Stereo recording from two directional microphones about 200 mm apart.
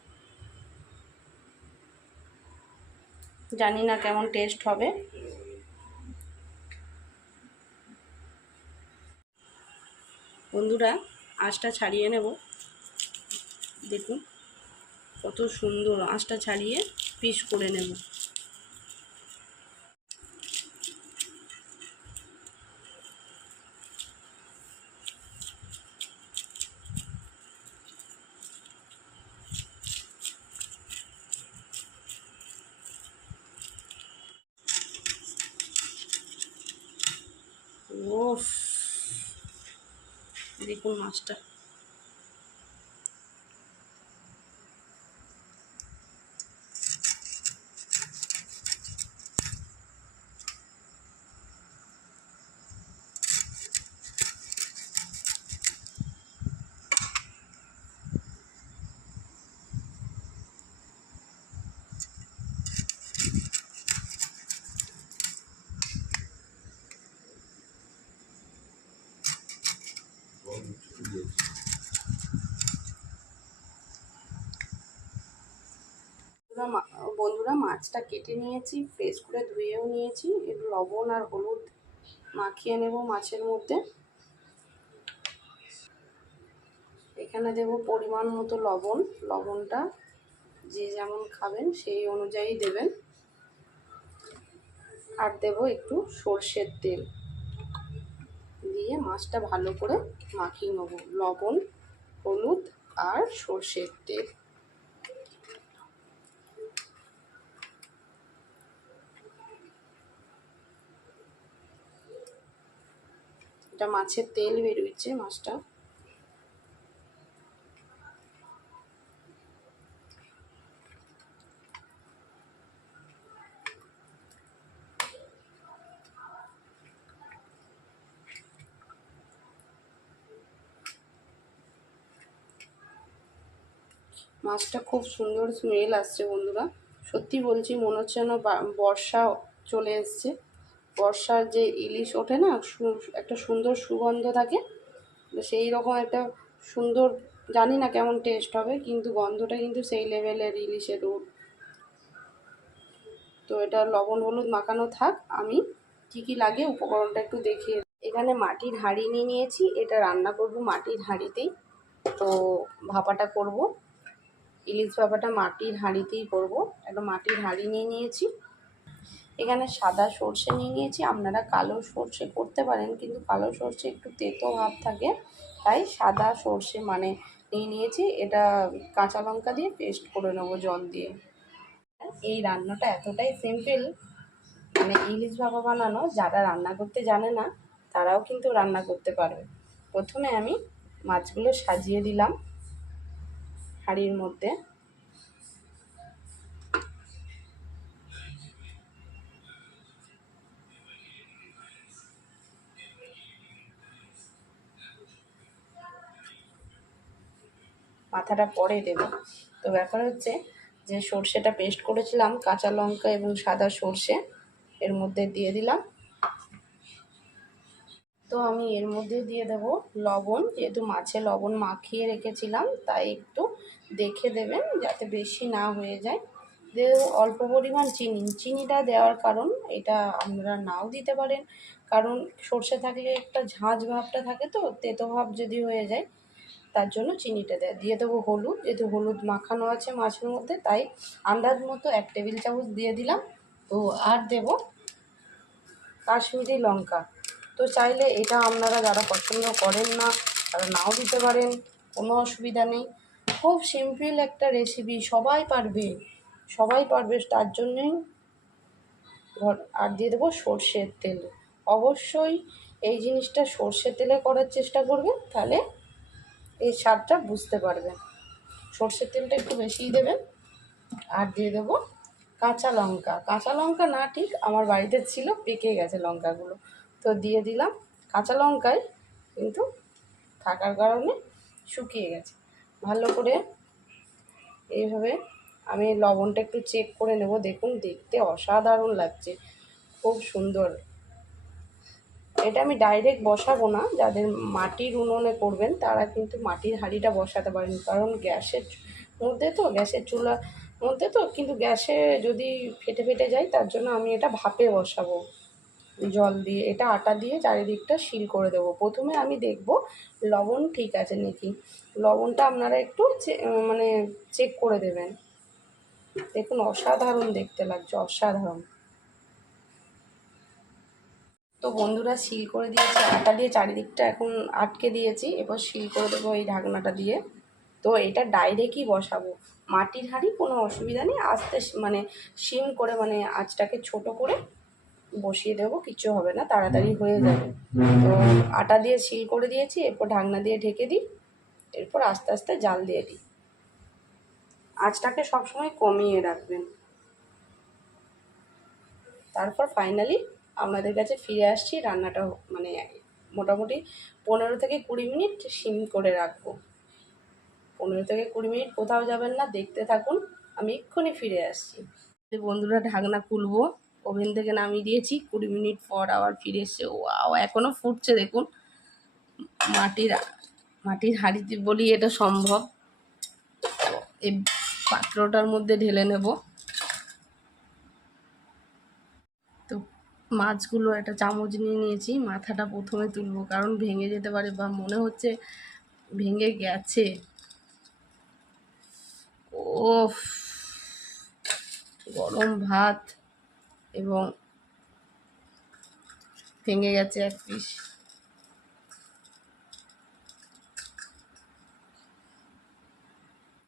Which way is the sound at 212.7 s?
Centre (ahead or behind).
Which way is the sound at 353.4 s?
10° right (ahead or behind).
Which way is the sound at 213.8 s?
Centre (ahead or behind).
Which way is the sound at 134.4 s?
5° right (ahead or behind).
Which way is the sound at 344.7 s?
Centre (ahead or behind).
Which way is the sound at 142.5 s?
5° right (ahead or behind).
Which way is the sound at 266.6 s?
10° right (ahead or behind).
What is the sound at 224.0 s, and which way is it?
Speech, 10° right (ahead or behind).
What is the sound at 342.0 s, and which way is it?
A woman's voice, 10° right (ahead or behind).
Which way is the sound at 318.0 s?
5° right (ahead or behind).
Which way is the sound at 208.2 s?
10° right (ahead or behind).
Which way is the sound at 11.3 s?
55° left (ahead or behind).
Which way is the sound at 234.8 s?
10° right (ahead or behind).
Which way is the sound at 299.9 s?
5° right (ahead or behind).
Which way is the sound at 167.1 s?
5° right (ahead or behind).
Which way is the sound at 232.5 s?
10° right (ahead or behind).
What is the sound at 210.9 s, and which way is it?
Speech, 15° right (ahead or behind).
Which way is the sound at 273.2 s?
15° right (ahead or behind).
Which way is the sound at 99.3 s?
Centre (ahead or behind).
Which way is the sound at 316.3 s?
10° right (ahead or behind).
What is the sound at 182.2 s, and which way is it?
A woman's voice, 10° right (ahead or behind).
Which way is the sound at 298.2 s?
10° right (ahead or behind).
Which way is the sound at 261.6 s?
10° right (ahead or behind).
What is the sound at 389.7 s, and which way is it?
Speech, 5° right (ahead or behind).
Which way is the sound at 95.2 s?
5° right (ahead or behind).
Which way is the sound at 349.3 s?
5° right (ahead or behind).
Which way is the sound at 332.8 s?
10° right (ahead or behind).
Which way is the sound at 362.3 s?
10° right (ahead or behind).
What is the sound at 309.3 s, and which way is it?
A woman's voice, 10° right (ahead or behind).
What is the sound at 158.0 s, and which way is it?
Speech, centre (ahead or behind).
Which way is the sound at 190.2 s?
15° right (ahead or behind).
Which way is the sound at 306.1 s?
10° right (ahead or behind).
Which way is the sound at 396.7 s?
5° left (ahead or behind).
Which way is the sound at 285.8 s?
10° right (ahead or behind).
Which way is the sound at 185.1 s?
10° right (ahead or behind).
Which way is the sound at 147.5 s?
5° right (ahead or behind).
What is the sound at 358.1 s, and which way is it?
Speech, 5° right (ahead or behind).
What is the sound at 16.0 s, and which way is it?
Speech, 60° left (ahead or behind).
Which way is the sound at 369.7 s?
10° right (ahead or behind).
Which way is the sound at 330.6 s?
5° right (ahead or behind).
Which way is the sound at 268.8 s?
5° right (ahead or behind).